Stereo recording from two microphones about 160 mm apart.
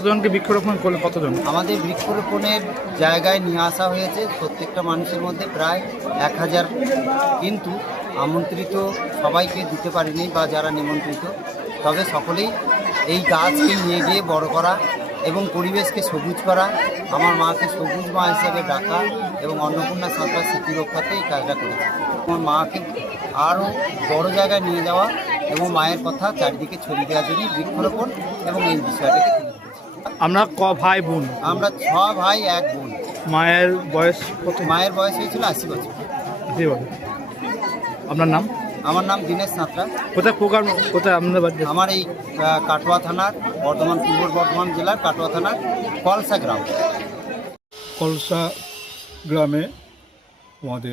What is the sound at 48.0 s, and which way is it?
A man's voice, 5° right (ahead or behind).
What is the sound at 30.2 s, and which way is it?
Speech, centre (ahead or behind).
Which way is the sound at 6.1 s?
5° right (ahead or behind).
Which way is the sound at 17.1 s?
Centre (ahead or behind).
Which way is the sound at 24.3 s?
5° right (ahead or behind).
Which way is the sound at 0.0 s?
Centre (ahead or behind).